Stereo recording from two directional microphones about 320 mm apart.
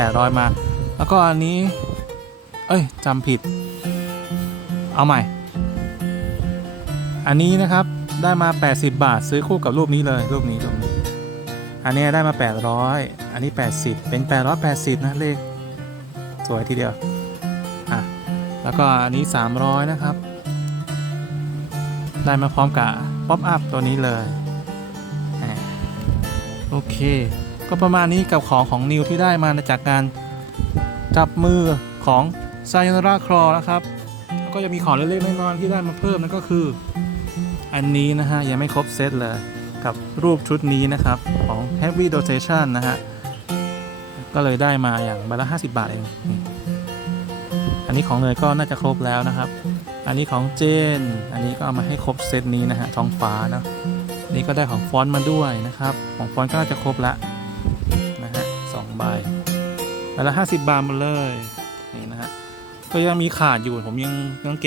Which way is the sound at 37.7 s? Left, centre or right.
Centre.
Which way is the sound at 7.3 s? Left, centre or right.
Centre.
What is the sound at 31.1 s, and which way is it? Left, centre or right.
Speech, centre.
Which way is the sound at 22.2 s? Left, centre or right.
Centre.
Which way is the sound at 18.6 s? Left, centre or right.
Centre.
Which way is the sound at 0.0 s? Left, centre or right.
Centre.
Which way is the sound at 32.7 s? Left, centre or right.
Right.